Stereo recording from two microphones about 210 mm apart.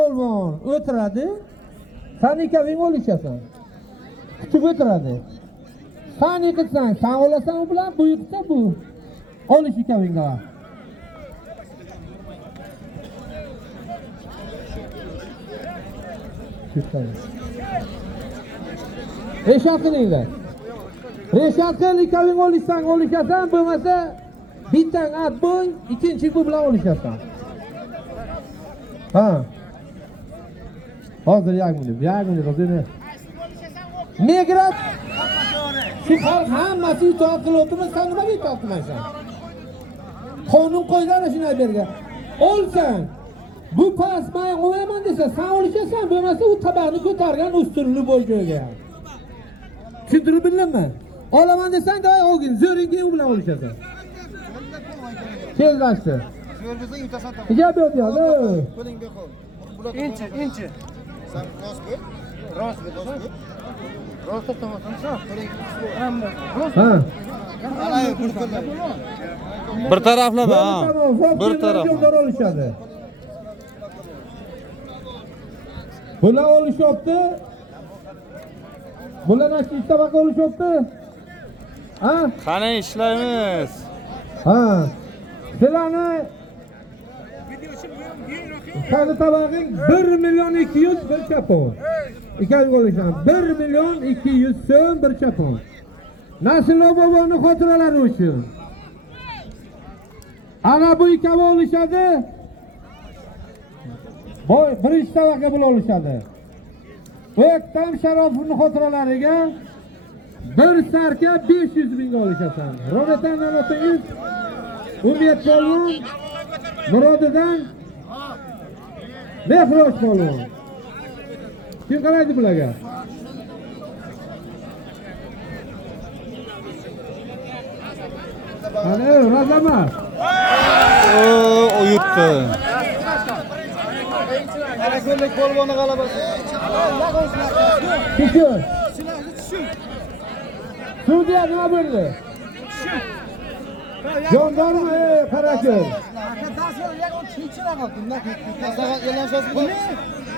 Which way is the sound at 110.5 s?
55° left (ahead or behind).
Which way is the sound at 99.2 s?
30° left (ahead or behind).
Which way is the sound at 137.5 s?
50° right (ahead or behind).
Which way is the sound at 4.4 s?
20° right (ahead or behind).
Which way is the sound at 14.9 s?
40° left (ahead or behind).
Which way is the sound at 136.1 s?
20° right (ahead or behind).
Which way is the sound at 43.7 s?
25° right (ahead or behind).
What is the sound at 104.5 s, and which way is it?
A man's voice, 40° left (ahead or behind).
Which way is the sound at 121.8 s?
55° left (ahead or behind).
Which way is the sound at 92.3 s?
55° left (ahead or behind).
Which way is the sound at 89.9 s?
55° left (ahead or behind).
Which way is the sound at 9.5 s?
40° right (ahead or behind).